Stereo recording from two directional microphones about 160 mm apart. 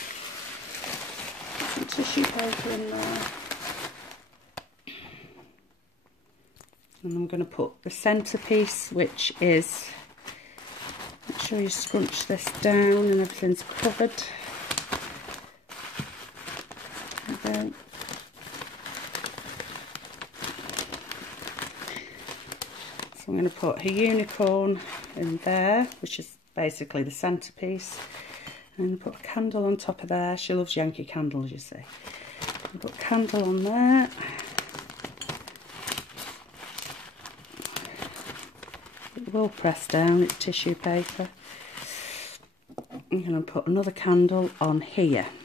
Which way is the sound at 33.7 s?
45° left (ahead or behind).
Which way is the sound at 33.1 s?
30° left (ahead or behind).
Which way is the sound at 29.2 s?
40° left (ahead or behind).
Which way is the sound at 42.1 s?
40° left (ahead or behind).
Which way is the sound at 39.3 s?
40° left (ahead or behind).